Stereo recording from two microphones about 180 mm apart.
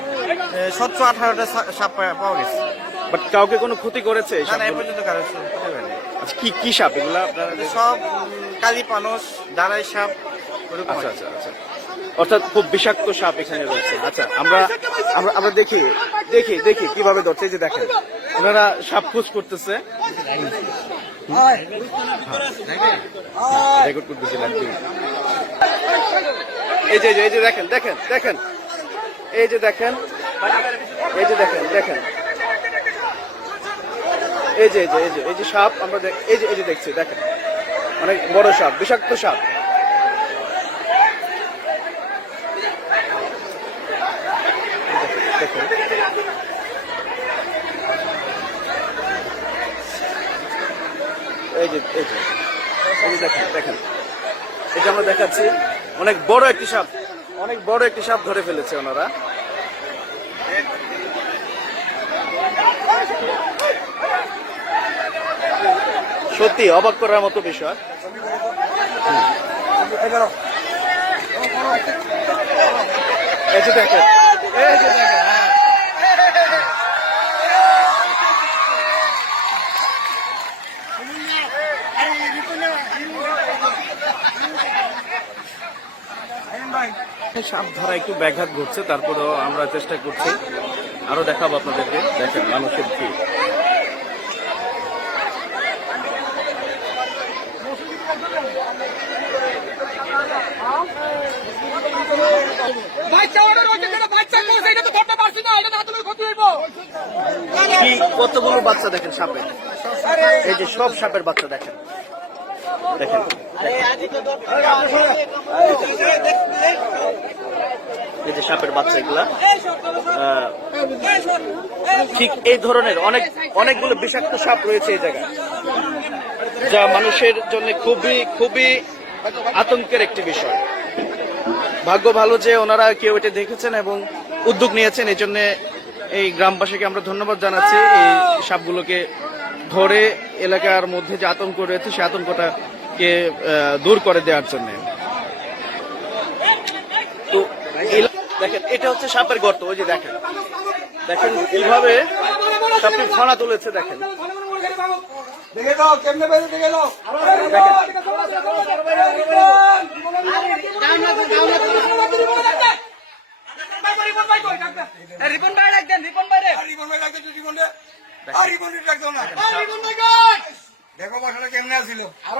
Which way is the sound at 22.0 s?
30° left (ahead or behind).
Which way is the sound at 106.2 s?
10° right (ahead or behind).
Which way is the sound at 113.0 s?
15° right (ahead or behind).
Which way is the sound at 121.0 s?
40° right (ahead or behind).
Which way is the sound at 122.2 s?
10° right (ahead or behind).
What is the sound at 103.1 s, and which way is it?
Speech, 65° right (ahead or behind).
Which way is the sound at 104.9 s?
40° right (ahead or behind).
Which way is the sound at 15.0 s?
20° left (ahead or behind).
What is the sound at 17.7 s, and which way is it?
Speech, 35° left (ahead or behind).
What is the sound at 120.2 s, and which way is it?
Speech, 10° right (ahead or behind).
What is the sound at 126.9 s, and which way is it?
A man's voice, 5° right (ahead or behind).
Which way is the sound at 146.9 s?
30° right (ahead or behind).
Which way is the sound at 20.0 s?
50° left (ahead or behind).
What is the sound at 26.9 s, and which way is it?
Speech, centre (ahead or behind).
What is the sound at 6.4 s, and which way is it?
Speech, centre (ahead or behind).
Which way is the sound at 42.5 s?
60° left (ahead or behind).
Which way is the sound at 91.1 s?
Centre (ahead or behind).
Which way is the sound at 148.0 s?
Centre (ahead or behind).